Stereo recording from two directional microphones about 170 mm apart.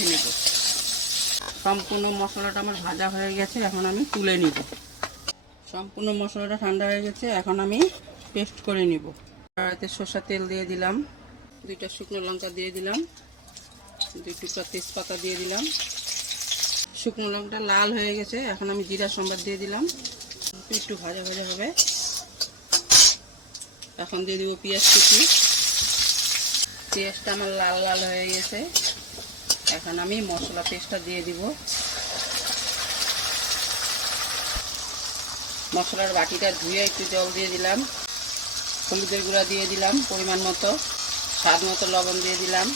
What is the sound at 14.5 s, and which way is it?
Speech, 40° right (ahead or behind).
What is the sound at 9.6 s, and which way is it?
Speech, 65° right (ahead or behind).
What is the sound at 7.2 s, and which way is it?
Speech, 60° right (ahead or behind).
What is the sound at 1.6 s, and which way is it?
Speech, 70° right (ahead or behind).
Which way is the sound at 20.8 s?
55° right (ahead or behind).